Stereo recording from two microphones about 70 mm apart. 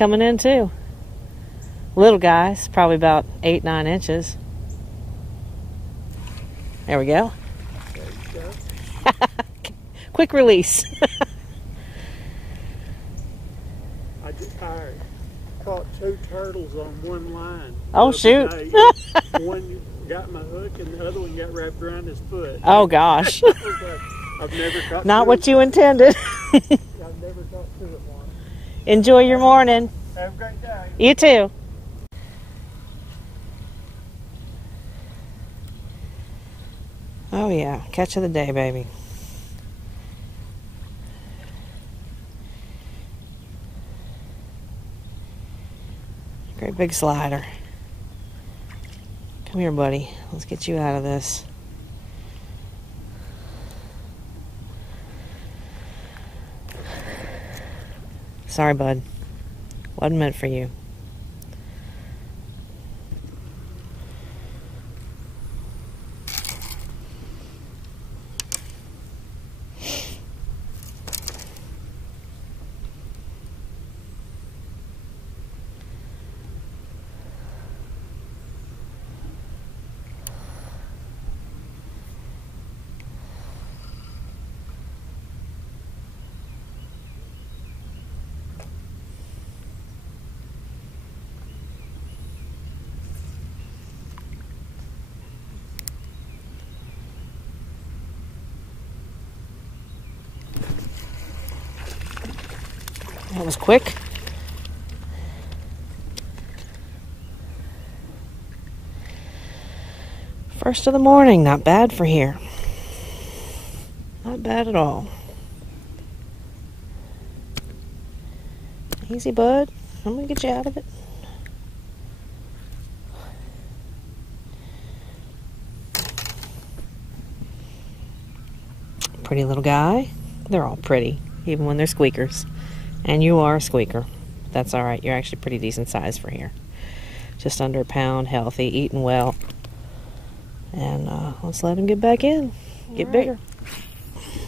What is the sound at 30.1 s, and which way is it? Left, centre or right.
Speech, left.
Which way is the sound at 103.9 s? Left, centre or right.
Centre.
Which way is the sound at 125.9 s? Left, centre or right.
Left.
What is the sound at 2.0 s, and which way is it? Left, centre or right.
Speech, centre.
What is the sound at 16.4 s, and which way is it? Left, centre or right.
Speech, left.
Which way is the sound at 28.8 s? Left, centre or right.
Centre.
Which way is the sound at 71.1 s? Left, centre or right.
Left.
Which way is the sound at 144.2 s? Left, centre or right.
Centre.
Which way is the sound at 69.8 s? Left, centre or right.
Centre.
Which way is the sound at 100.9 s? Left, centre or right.
Left.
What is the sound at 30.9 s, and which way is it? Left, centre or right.
Speech, centre.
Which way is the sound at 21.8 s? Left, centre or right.
Left.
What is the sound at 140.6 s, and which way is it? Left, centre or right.
Speech, centre.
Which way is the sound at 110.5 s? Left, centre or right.
Centre.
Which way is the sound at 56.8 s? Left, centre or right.
Centre.